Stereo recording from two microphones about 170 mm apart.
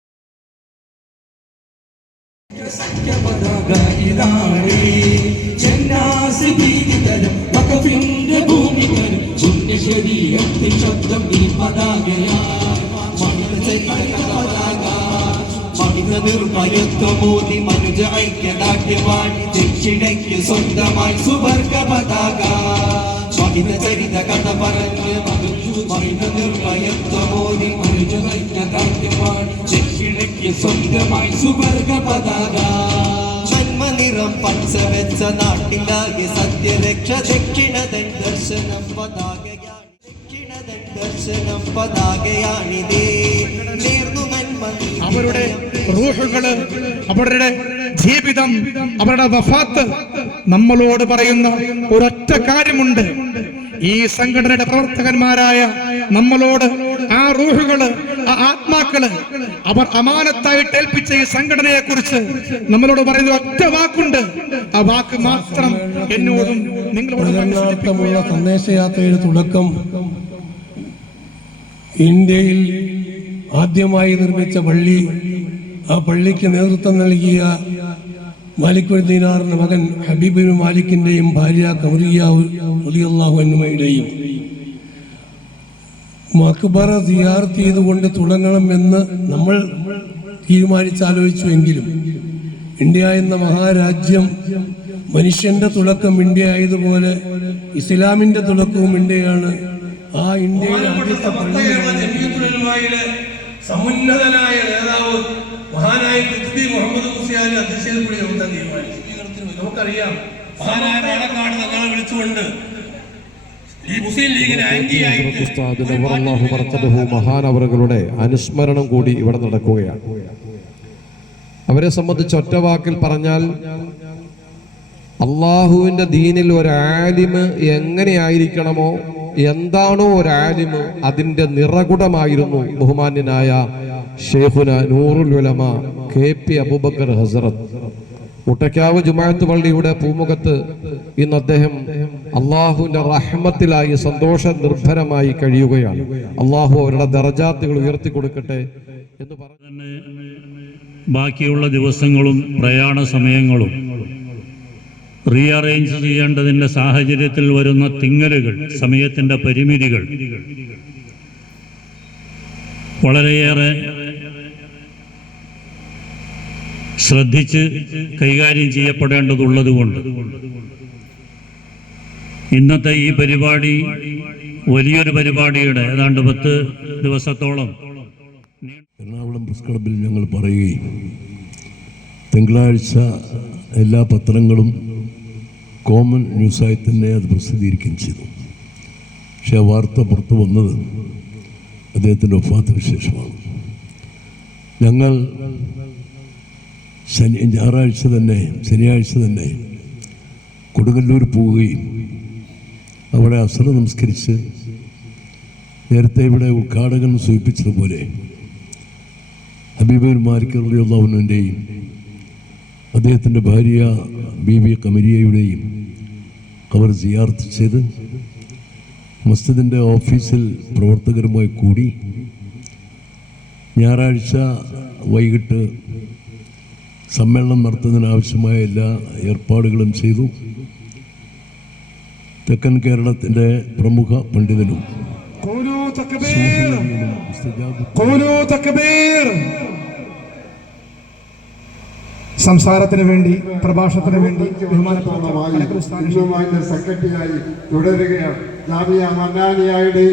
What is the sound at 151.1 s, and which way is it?
A man's voice, 65° left (ahead or behind).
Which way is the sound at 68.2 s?
55° left (ahead or behind).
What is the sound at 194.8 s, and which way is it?
A man's voice, 65° left (ahead or behind).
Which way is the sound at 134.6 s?
65° left (ahead or behind).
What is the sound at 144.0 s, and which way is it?
A man's voice, 50° left (ahead or behind).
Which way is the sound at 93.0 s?
55° left (ahead or behind).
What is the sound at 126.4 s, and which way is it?
A man's voice, 70° left (ahead or behind).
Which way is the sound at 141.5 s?
70° left (ahead or behind).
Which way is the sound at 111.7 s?
55° right (ahead or behind).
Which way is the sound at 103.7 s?
60° left (ahead or behind).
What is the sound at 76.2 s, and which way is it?
A man's voice, 55° left (ahead or behind).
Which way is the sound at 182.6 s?
55° left (ahead or behind).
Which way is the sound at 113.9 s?
90° right.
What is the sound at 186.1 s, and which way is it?
A man's voice, 50° left (ahead or behind).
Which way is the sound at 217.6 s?
40° left (ahead or behind).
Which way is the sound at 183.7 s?
65° left (ahead or behind).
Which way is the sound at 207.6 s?
40° left (ahead or behind).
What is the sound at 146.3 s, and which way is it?
A man's voice, 20° left (ahead or behind).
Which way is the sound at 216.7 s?
55° left (ahead or behind).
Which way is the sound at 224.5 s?
60° left (ahead or behind).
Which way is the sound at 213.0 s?
60° left (ahead or behind).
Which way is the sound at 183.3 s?
40° left (ahead or behind).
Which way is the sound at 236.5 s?
35° left (ahead or behind).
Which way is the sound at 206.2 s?
55° left (ahead or behind).